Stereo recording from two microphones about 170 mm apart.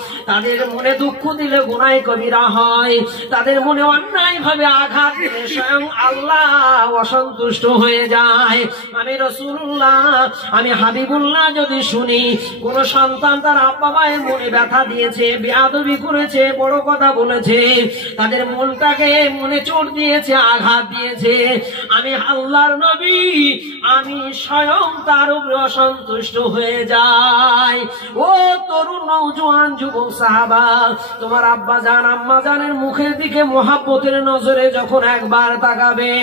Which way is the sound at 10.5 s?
35° right (ahead or behind).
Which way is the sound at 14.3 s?
25° right (ahead or behind).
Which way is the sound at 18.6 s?
35° right (ahead or behind).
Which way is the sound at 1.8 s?
30° right (ahead or behind).